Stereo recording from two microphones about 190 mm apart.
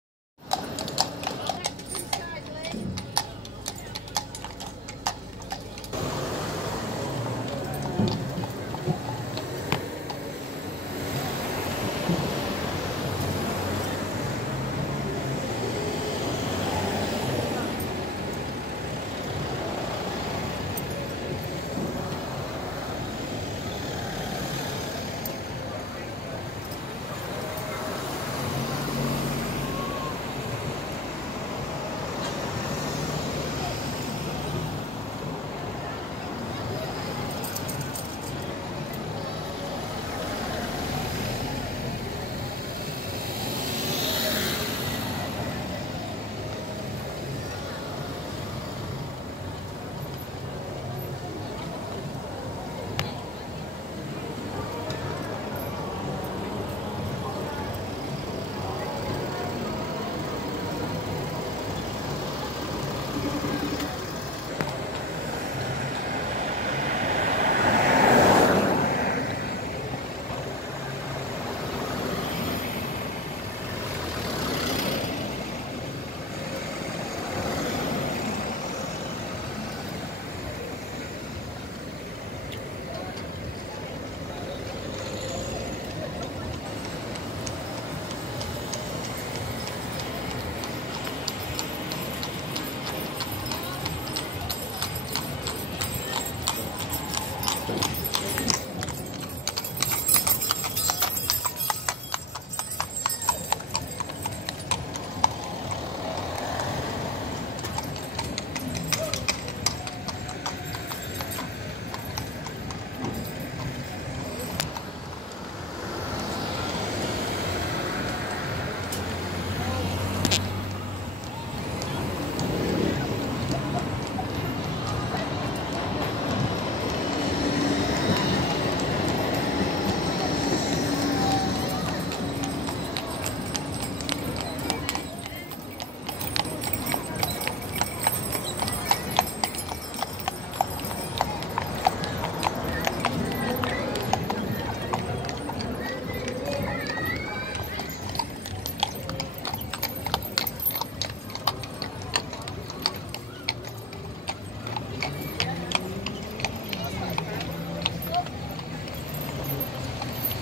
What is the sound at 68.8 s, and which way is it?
Vehicle, 50° left (ahead or behind).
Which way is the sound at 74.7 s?
40° left (ahead or behind).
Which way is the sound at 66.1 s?
45° right (ahead or behind).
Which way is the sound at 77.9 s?
45° left (ahead or behind).